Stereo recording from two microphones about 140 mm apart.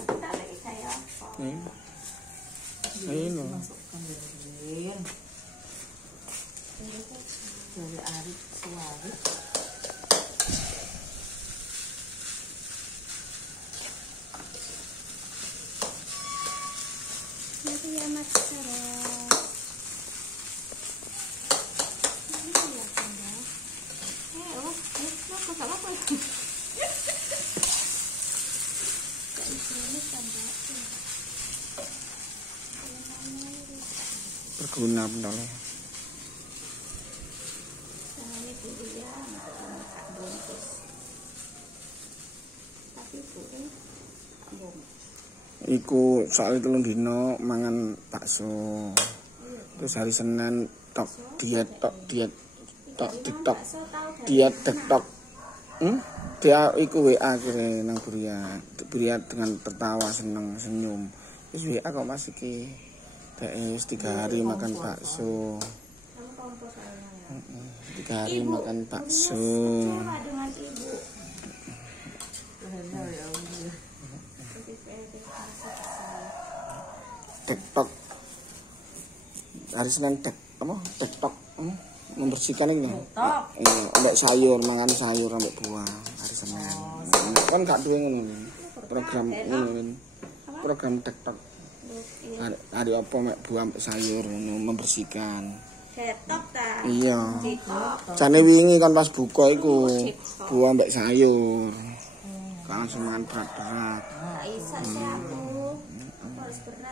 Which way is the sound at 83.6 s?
55° right (ahead or behind).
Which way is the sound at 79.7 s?
30° right (ahead or behind).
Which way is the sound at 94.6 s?
50° right (ahead or behind).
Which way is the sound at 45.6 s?
20° right (ahead or behind).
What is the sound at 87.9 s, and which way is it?
Speech, 90° right.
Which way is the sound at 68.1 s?
30° right (ahead or behind).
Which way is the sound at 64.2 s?
25° right (ahead or behind).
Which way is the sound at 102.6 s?
45° right (ahead or behind).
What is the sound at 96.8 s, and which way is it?
Speech, 35° right (ahead or behind).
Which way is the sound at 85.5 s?
25° right (ahead or behind).